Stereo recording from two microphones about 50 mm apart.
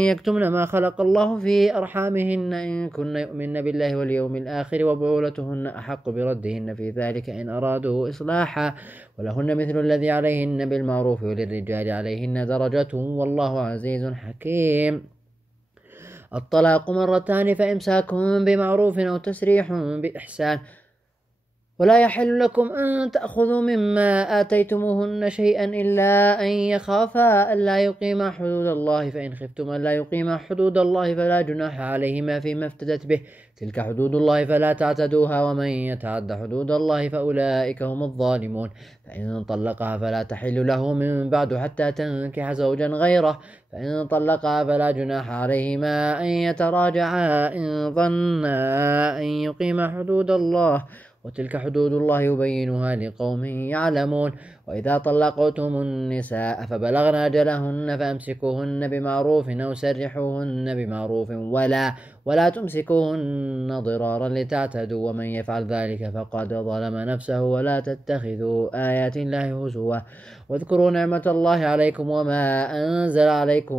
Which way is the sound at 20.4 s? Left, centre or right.
Centre.